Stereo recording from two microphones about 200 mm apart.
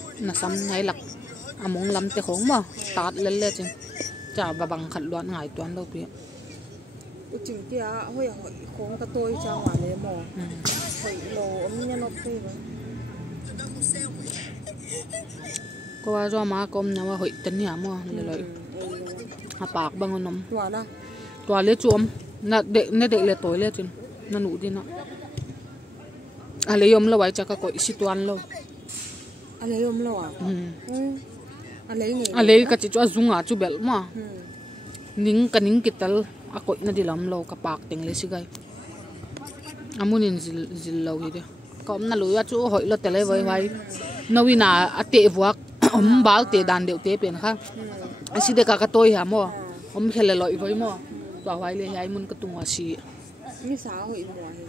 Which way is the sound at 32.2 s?
Centre (ahead or behind).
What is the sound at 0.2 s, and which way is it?
Speech, 10° left (ahead or behind).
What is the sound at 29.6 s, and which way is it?
A woman's voice, 45° right (ahead or behind).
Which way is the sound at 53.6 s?
45° right (ahead or behind).